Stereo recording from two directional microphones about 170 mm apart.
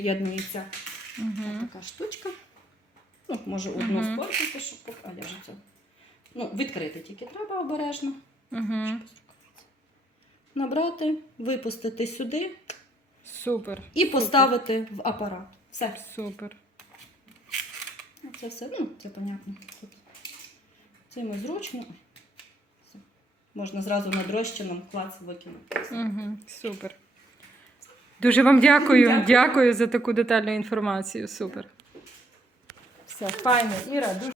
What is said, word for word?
Єднується угу. така штучка. Ну, може одну угу. спортити, щоб а я вже це. Ну, відкрити тільки треба обережно. Угу. Набрати, випустити сюди. Супер. І Супер. поставити в апарат. Все. Супер. Це все, ну, це понятно. Тут цим зручно. Все. Можна зразу над розчином клац викинути. Угу. Супер. Дуже вам дякую. дякую. Дякую за таку детальну інформацію. Супер. Все, файно. Іра, дуже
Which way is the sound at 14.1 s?
35° left (ahead or behind).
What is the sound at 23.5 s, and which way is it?
Speech, 45° left (ahead or behind).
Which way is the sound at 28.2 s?
5° left (ahead or behind).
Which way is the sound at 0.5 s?
35° left (ahead or behind).